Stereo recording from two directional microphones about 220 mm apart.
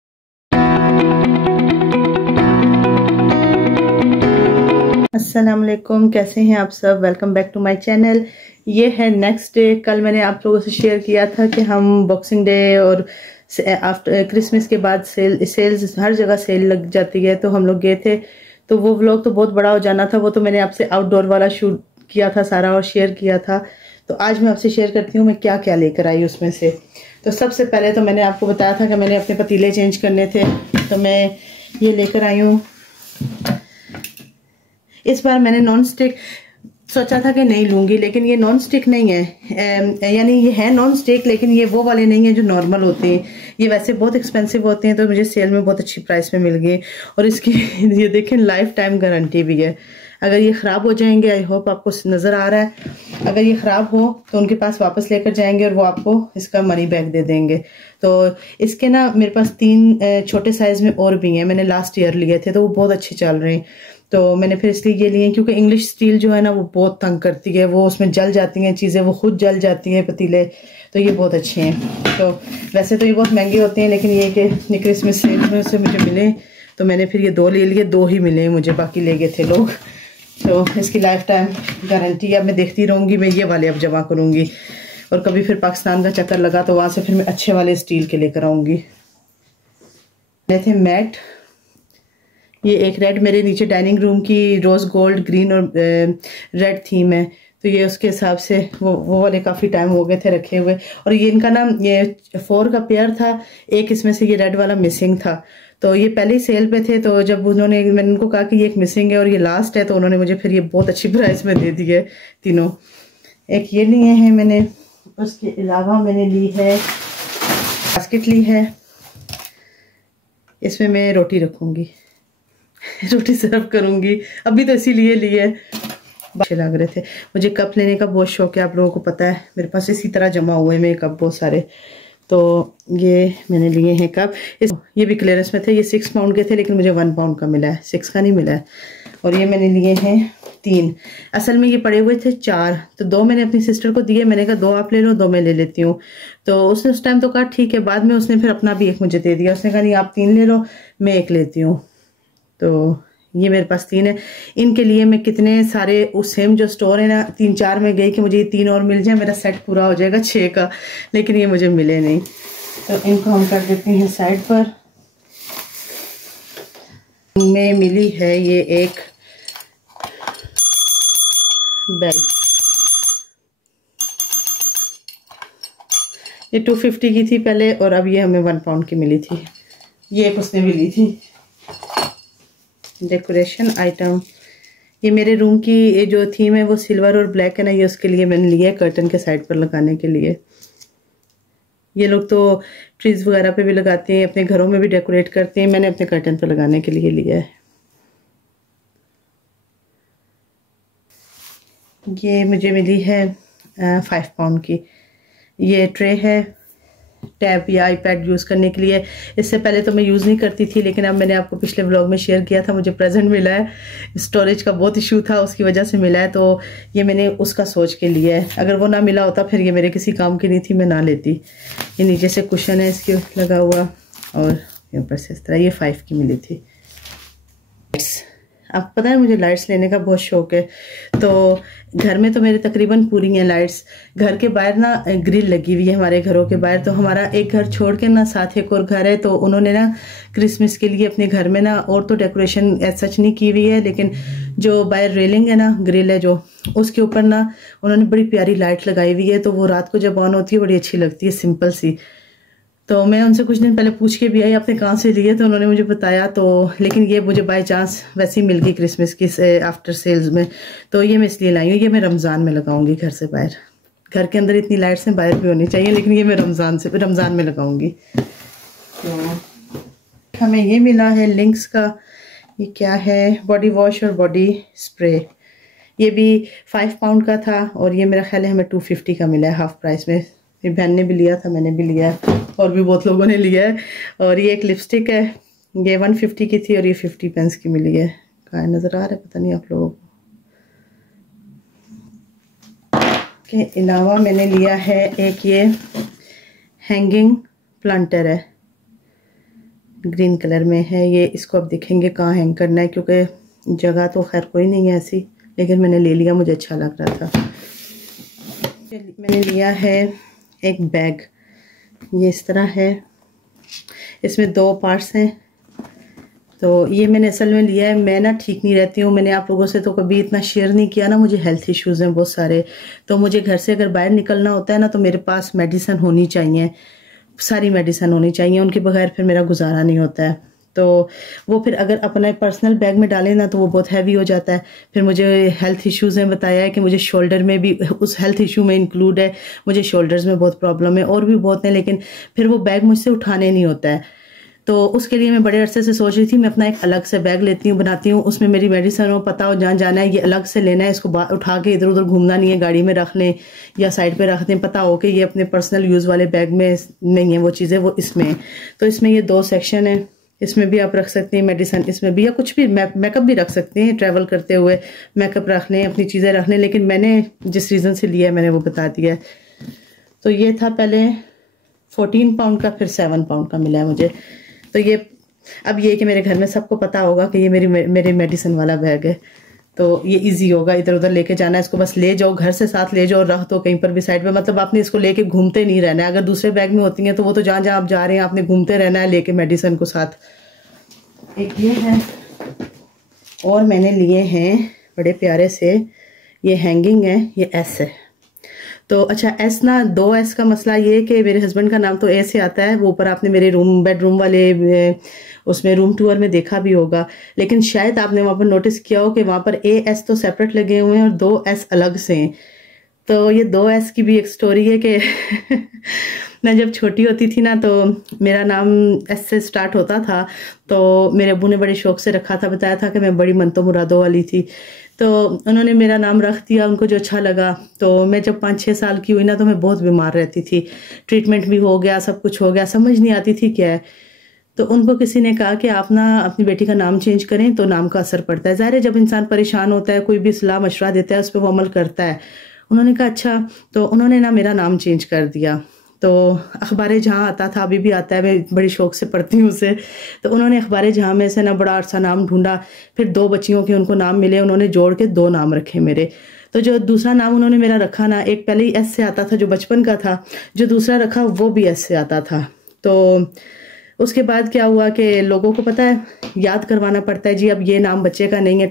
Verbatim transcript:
अस्सलाम वालेकुम, कैसे हैं आप सब। Welcome back to my channel. ये है नेक्स्ट डे। कल मैंने आप लोगों से शेयर किया था कि हम बॉक्सिंग डे और आफ्टर क्रिसमस के बाद सेल सेल्स हर जगह सेल लग जाती है, तो हम लोग गए थे। तो वो व्लॉग तो बहुत बड़ा हो जाना था, वो तो मैंने आपसे आउटडोर वाला शूट किया था सारा और शेयर किया था। तो आज मैं आपसे शेयर करती हूँ मैं क्या क्या लेकर आई उसमें से। तो सबसे पहले तो मैंने आपको बताया था कि मैंने अपने पतीले चेंज करने थे, तो मैं ये लेकर आई हूँ। इस बार मैंने नॉन स्टिक सोचा था कि नहीं लूँगी, लेकिन ये नॉन स्टिक नहीं है, यानी ये है नॉन स्टिक लेकिन ये वो वाले नहीं है जो नॉर्मल होते हैं। ये वैसे बहुत एक्सपेंसिव होते हैं, तो मुझे सेल में बहुत अच्छी प्राइस में मिल गए। और इसकी ये देखें लाइफ टाइम गारंटी भी है। अगर ये ख़राब हो जाएंगे, आई होप आपको नज़र आ रहा है, अगर ये ख़राब हो तो उनके पास वापस लेकर जाएंगे और वो आपको इसका मनी बैक दे देंगे। तो इसके ना मेरे पास तीन छोटे साइज़ में और भी हैं, मैंने लास्ट ईयर लिए थे, तो वो बहुत अच्छे चल रहे हैं। तो मैंने फिर इसलिए ये लिए क्योंकि इंग्लिश स्टील जो है ना वो बहुत तंग करती है, वो उसमें जल जाती हैं चीज़ें, वो खुद जल जाती हैं पतीले, तो ये बहुत अच्छे हैं। तो वैसे तो ये बहुत महंगे होते हैं, लेकिन ये कि क्रिसमस सेल में से मुझे मिले तो मैंने फिर ये दो ले लिए। दो ही मिले मुझे, बाकी ले गए थे लोग। तो इसकी लाइफ टाइम गारंटी अब मैं देखती रहूँगी। मैं ये वाले अब जमा करूँगी और कभी फिर पाकिस्तान का चक्कर लगा तो वहाँ से फिर मैं अच्छे वाले स्टील के लेकर आऊँगी। ये थे मैट, ये एक रेड, मेरे नीचे डाइनिंग रूम की रोज़ गोल्ड ग्रीन और रेड थीम है, तो ये उसके हिसाब से वो वो वाले काफ़ी टाइम हो गए थे रखे हुए। और ये इनका ना ये फोर का पेयर था, एक इसमें से ये रेड वाला मिसिंग था, तो ये पहले ही सेल पे थे। तो जब उन्होंने मैंने उनको कहा कि ये एक मिसिंग है और ये लास्ट है, तो उन्होंने मुझे फिर ये बहुत अच्छी प्राइस में दे दिए तीनों। एक ये लिए हैं मैंने, उसके अलावा मैंने ली है बास्केट ली है, इसमें मैं रोटी रखूँगी, रोटी सर्व करूँगी। अभी तो इसीलिए लिए, अच्छे लग रहे थे। मुझे कप लेने का बहुत शौक है, आप लोगों को पता है, मेरे पास इसी तरह जमा हुए हैं कप बहुत सारे। तो ये मैंने लिए हैं कप, इस ये भी क्लियरेंस में थे, ये सिक्स पाउंड के थे लेकिन मुझे वन पाउंड का मिला है, सिक्स का नहीं मिला है। और ये मैंने लिए हैं तीन, असल में ये पड़े हुए थे चार, तो दो मैंने अपनी सिस्टर को दिए, मैंने कहा दो आप ले लो, दो मैं ले लेती हूँ। तो उसने उस टाइम तो कहा ठीक है, बाद में उसने फिर अपना भी एक मुझे दे दिया, उसने कहा नहीं आप तीन ले लो, मैं एक लेती हूँ। तो ये मेरे पास तीन है। इनके लिए मैं कितने सारे उस सेम जो स्टोर है ना, तीन चार में गई कि मुझे ये तीन और मिल जाए, मेरा सेट पूरा हो जाएगा छः का, लेकिन ये मुझे मिले नहीं। तो इनको हम कर देते हैं साइड पर। में मिली है ये एक बेल, ये टू फिफ्टी की थी पहले और अब ये हमें वन पाउंड की मिली थी। ये एक उसने भी ली थी डेकोरेशन आइटम। ये मेरे रूम की जो थीम है वो सिल्वर और ब्लैक है ना, ये उसके लिए मैंने लिया है कर्टन के साइड पर लगाने के लिए। ये लोग तो ट्रीज वगैरह पे भी लगाते हैं, अपने घरों में भी डेकोरेट करते हैं, मैंने अपने कर्टन पर लगाने के लिए लिया है। ये मुझे मिली है फाइव पाउंड की, ये ट्रे है टैब या आईपैड यूज़ करने के लिए। इससे पहले तो मैं यूज़ नहीं करती थी, लेकिन अब मैंने आपको पिछले व्लॉग में शेयर किया था, मुझे प्रेजेंट मिला है, स्टोरेज का बहुत इशू था उसकी वजह से मिला है, तो ये मैंने उसका सोच के लिया है। अगर वो ना मिला होता फिर ये मेरे किसी काम की नहीं थी, मैं ना लेती। ये नीचे से कुशन है इसके लगा हुआ और ऊपर से इस तरह, ये फाइव की मिली थी। आपको पता है मुझे लाइट्स लेने का बहुत शौक है, तो घर में तो मेरे तकरीबन पूरी हैं लाइट्स। घर के बाहर ना ग्रिल लगी हुई है हमारे घरों के बाहर, तो हमारा एक घर छोड़ के ना साथ एक और घर है, तो उन्होंने ना क्रिसमस के लिए अपने घर में ना और तो डेकोरेशन एज सच नहीं की हुई है, लेकिन जो बाहर रेलिंग है ना, ग्रिल है जो, उसके ऊपर ना उन्होंने बड़ी प्यारी लाइट लगाई हुई है, तो वो रात को जब ऑन होती है बड़ी अच्छी लगती है, सिंपल सी। तो मैं उनसे कुछ दिन पहले पूछ के भी आई आपने कहाँ से लिए, तो उन्होंने मुझे बताया। तो लेकिन ये मुझे बाय चांस वैसे ही मिल गई क्रिसमस की आफ्टर सेल्स में, तो ये मैं इसलिए लाई हूँ। ये मैं रमज़ान में लगाऊंगी घर से बाहर, घर के अंदर इतनी लाइट्स हैं, बाहर भी होनी चाहिए, लेकिन ये मैं रमज़ान से रमज़ान में लगाऊंगी। तो हमें ये मिला है लिंक्स का, ये क्या है, बॉडी वॉश और बॉडी स्प्रे। ये भी फाइव पाउंड का था और ये मेरा ख्याल है हमें टू फिफ्टी का मिला है हाफ प्राइस में। मेरी बहन ने भी लिया था, मैंने भी लिया है, और भी बहुत लोगों ने लिया है। और ये एक लिपस्टिक है, ये वन फिफ्टी की थी और ये फिफ्टी पेंस की मिली है। कहाँ नज़र आ रहा है पता नहीं आप लोगों को। के अलावा मैंने लिया है एक ये हैंगिंग प्लांटर है, ग्रीन कलर में है ये। इसको अब देखेंगे कहाँ हैंग करना है, क्योंकि जगह तो खैर कोई नहीं है ऐसी, लेकिन मैंने ले लिया, मुझे अच्छा लग रहा था। मैंने लिया है एक बैग, ये इस तरह है, इसमें दो पार्ट्स हैं। तो ये मैंने असल में लिया है, मैं ना ठीक नहीं रहती हूँ, मैंने आप लोगों से तो कभी इतना शेयर नहीं किया ना, मुझे हेल्थ इश्यूज़ हैं बहुत सारे। तो मुझे घर से अगर बाहर निकलना होता है ना, तो मेरे पास मेडिसिन होनी चाहिए, सारी मेडिसिन होनी चाहिए, उनके बगैर फिर मेरा गुजारा नहीं होता है। तो वो फिर अगर अपने पर्सनल बैग में डालें ना तो वो बहुत हैवी हो जाता है। फिर मुझे हेल्थ इश्यूज़ हैं, बताया है कि मुझे शोल्डर में भी उस हेल्थ इशू में इंक्लूड है, मुझे शोल्डर्स में बहुत प्रॉब्लम है, और भी बहुत है, लेकिन फिर वो बैग मुझसे उठाने नहीं होता है। तो उसके लिए मैं बड़े अरसे से सोच रही थी मैं अपना एक अलग से बैग लेती हूँ, बनाती हूँ, उसमें मेरी मेडिसिन हो, पता हो जहाँ जाना है, ये अलग से लेना है, इसको उठा के इधर उधर घूमना नहीं है, गाड़ी में रख लें या साइड पे रख दें, पता हो कि ये अपने पर्सनल यूज़ वाले बैग में नहीं है वो चीज़ें, वो इसमें। तो इसमें ये दो सेक्शन है, इसमें भी आप रख सकते हैं मेडिसिन, इसमें भी, या कुछ भी मेकअप भी रख सकते हैं, ट्रैवल करते हुए मेकअप रख लें, अपनी चीज़ें रख लें, लेकिन मैंने जिस रीज़न से लिया है मैंने वो बता दिया। तो ये था पहले फोर्टीन पाउंड का, फिर सेवन पाउंड का मिला है मुझे। तो ये अब ये कि मेरे घर में सबको पता होगा कि ये मेरी मेरे मेडिसिन वाला बैग है, तो ये इजी होगा, इधर उधर लेके जाना है, इसको बस ले जाओ, घर से साथ ले जाओ, रख दो कहीं पर भी साइड पे, मतलब आपने इसको लेके घूमते नहीं रहना है। अगर दूसरे बैग में होती हैं तो वो तो जहाँ जहाँ आप जा रहे हैं आपने घूमते रहना है लेके मेडिसिन को साथ। एक ये है, और मैंने लिए हैं बड़े प्यारे से, ये हैंगिंग है, ये एस है। तो अच्छा एस ना, दो एस का मसला ये कि मेरे हस्बैंड का नाम तो ए से आता है, वो ऊपर आपने मेरे रूम बेडरूम वाले उसमें रूम टूर में देखा भी होगा, लेकिन शायद आपने वहाँ पर नोटिस किया हो कि वहाँ पर ए एस तो सेपरेट लगे हुए हैं और दो एस अलग से हैं। तो ये दो एस की भी एक स्टोरी है कि मैं जब छोटी होती थी ना, तो मेरा नाम एस से स्टार्ट होता था, तो मेरे अब्बू ने बड़े शौक से रखा था, बताया था कि मैं बड़ी मनतो मुरादों वाली थी, तो उन्होंने मेरा नाम रख दिया, उनको जो अच्छा लगा। तो मैं जब पाँच छः साल की हुई ना, तो मैं बहुत बीमार रहती थी, ट्रीटमेंट भी हो गया, सब कुछ हो गया, समझ नहीं आती थी क्या है। तो उनको किसी ने कहा कि आप ना अपनी बेटी का नाम चेंज करें, तो नाम का असर पड़ता है। ज़ाहिर है जब इंसान परेशान होता है, कोई भी सलाह मशवरा देता है, उस पर वो अमल करता है। उन्होंने कहा अच्छा, तो उन्होंने ना मेरा नाम चेंज कर दिया। तो अखबार जहाँ आता था, अभी भी आता है, मैं बड़ी शौक से पढ़ती हूँ उसे। तो उन्होंने अखबार जहाँ में से ना बड़ा अच्छा नाम ढूंढा, फिर दो बच्चियों के उनको नाम मिले, उन्होंने जोड़ के दो नाम रखे मेरे। तो जो दूसरा नाम उन्होंने मेरा रखा ना, एक पहले ही एस से आता था जो बचपन का था, जो दूसरा रखा वो भी एस से आता था। तो उसके बाद क्या हुआ कि लोगों को पता है याद करवाना पड़ता है, जी अब ये नाम बच्चे का नहीं है,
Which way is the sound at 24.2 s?
20° left (ahead or behind).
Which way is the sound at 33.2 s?
10° left (ahead or behind).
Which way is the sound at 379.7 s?
50° left (ahead or behind).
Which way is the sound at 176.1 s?
40° left (ahead or behind).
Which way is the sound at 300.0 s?
45° left (ahead or behind).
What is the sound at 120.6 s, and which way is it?
Speech, 45° left (ahead or behind).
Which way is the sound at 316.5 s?
45° left (ahead or behind).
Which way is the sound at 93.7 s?
50° left (ahead or behind).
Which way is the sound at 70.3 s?
40° left (ahead or behind).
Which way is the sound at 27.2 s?
40° left (ahead or behind).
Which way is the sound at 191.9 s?
45° left (ahead or behind).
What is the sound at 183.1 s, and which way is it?
Speech, 50° left (ahead or behind).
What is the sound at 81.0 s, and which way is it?
Speech, 35° left (ahead or behind).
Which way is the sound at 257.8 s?
45° left (ahead or behind).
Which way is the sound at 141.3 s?
50° left (ahead or behind).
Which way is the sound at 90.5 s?
45° left (ahead or behind).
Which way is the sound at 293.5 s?
50° left (ahead or behind).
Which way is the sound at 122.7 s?
45° left (ahead or behind).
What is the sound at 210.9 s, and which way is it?
Speech, 45° left (ahead or behind).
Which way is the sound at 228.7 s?
45° left (ahead or behind).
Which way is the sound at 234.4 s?
45° left (ahead or behind).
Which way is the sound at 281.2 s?
45° left (ahead or behind).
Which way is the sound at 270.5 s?
35° left (ahead or behind).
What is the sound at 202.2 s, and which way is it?
Speech, 50° left (ahead or behind).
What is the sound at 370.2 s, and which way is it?
Speech, 45° left (ahead or behind).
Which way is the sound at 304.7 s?
45° left (ahead or behind).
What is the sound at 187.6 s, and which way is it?
Speech, 45° left (ahead or behind).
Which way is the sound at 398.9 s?
40° left (ahead or behind).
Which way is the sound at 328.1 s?
40° left (ahead or behind).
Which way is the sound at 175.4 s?
15° left (ahead or behind).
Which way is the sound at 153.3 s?
45° left (ahead or behind).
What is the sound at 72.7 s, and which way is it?
Speech, 40° left (ahead or behind).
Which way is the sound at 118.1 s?
40° left (ahead or behind).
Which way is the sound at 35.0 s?
30° left (ahead or behind).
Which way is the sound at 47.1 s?
50° left (ahead or behind).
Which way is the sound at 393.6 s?
50° left (ahead or behind).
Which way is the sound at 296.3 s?
45° left (ahead or behind).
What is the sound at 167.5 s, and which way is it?
Speech, 45° left (ahead or behind).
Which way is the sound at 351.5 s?
40° left (ahead or behind).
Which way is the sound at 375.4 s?
40° left (ahead or behind).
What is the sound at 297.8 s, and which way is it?
Speech, 45° left (ahead or behind).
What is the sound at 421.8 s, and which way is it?
Speech, 40° left (ahead or behind).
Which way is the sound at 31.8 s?
20° left (ahead or behind).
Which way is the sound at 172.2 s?
15° left (ahead or behind).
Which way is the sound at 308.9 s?
50° left (ahead or behind).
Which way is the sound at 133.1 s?
40° left (ahead or behind).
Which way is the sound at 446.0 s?
45° left (ahead or behind).